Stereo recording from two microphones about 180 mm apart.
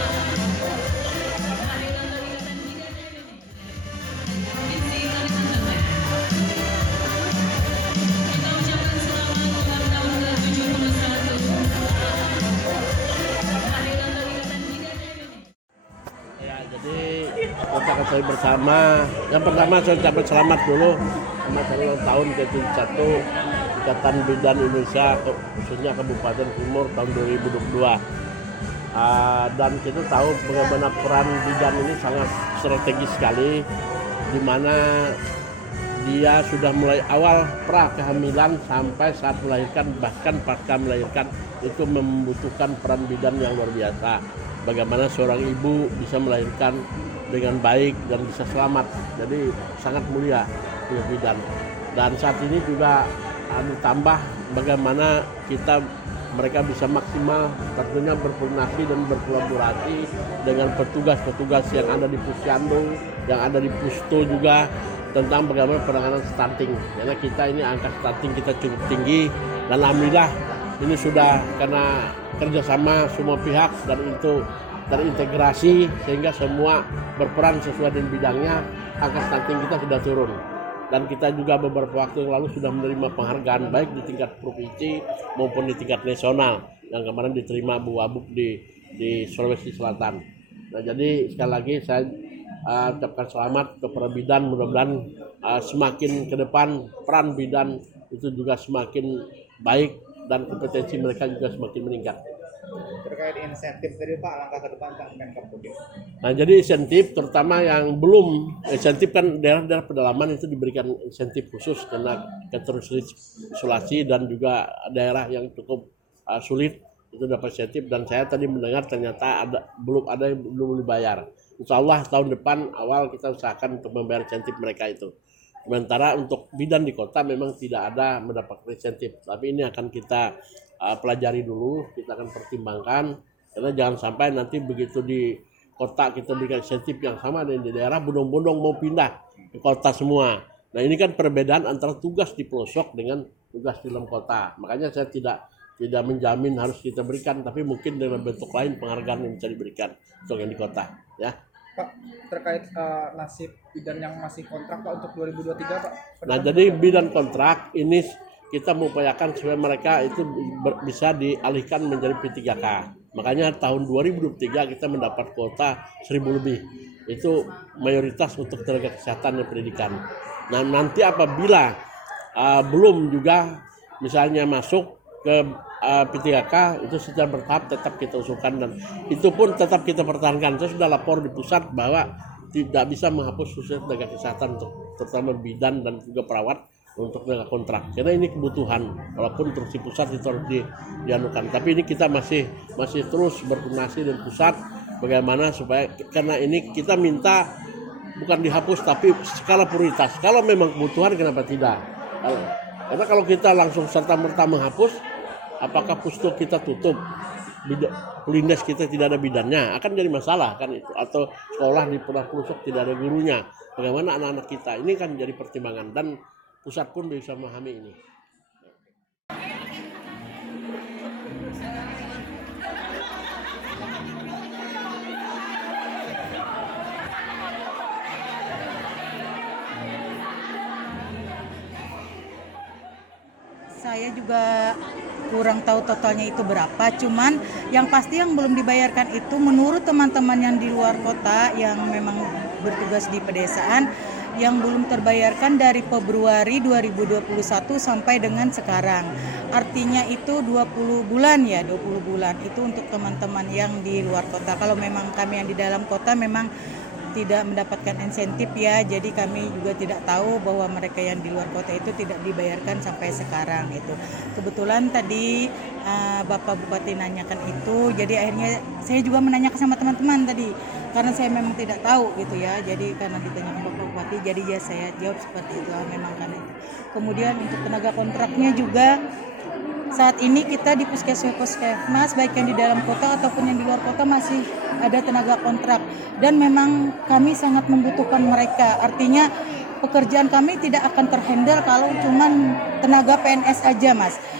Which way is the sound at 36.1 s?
65° right (ahead or behind).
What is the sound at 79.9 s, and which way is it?
A man's voice, 60° right (ahead or behind).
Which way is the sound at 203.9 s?
60° right (ahead or behind).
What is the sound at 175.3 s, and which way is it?
Speech, 45° right (ahead or behind).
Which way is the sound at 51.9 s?
70° right (ahead or behind).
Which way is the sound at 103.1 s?
40° right (ahead or behind).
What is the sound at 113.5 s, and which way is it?
Speech, 60° right (ahead or behind).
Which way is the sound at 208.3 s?
55° right (ahead or behind).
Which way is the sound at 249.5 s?
65° right (ahead or behind).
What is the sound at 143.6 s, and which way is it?
Speech, 80° right.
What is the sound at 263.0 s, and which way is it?
Speech, 65° right (ahead or behind).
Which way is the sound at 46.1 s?
75° right (ahead or behind).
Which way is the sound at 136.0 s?
60° right (ahead or behind).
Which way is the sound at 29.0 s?
40° right (ahead or behind).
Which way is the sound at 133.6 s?
50° right (ahead or behind).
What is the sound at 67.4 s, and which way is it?
Speech, 80° right.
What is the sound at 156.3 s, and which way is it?
Speech, 50° right (ahead or behind).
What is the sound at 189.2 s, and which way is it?
Speech, 50° right (ahead or behind).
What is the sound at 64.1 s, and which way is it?
A man's voice, 65° right (ahead or behind).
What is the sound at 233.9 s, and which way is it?
A woman's voice, 70° right (ahead or behind).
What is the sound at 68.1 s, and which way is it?
A man's voice, 70° right (ahead or behind).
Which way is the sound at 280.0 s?
65° right (ahead or behind).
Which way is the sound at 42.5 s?
70° right (ahead or behind).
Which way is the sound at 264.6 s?
65° right (ahead or behind).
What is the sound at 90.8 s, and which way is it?
A man's voice, 65° right (ahead or behind).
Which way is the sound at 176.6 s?
65° right (ahead or behind).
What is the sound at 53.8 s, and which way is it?
A man's voice, 85° right.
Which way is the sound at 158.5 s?
50° right (ahead or behind).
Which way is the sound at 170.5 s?
50° right (ahead or behind).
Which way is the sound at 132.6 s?
60° right (ahead or behind).